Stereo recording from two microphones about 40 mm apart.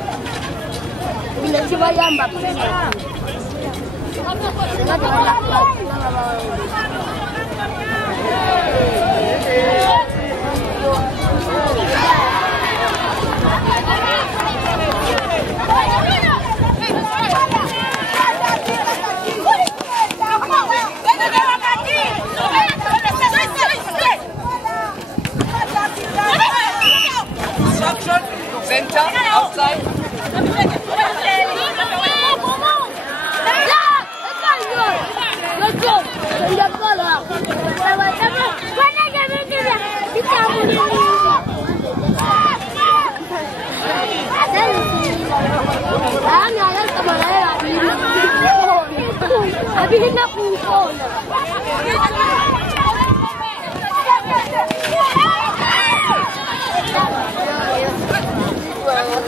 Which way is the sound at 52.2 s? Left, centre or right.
Left.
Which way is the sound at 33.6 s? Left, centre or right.
Right.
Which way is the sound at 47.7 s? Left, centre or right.
Left.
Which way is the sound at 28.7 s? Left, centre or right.
Centre.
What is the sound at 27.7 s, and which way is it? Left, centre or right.
Music, centre.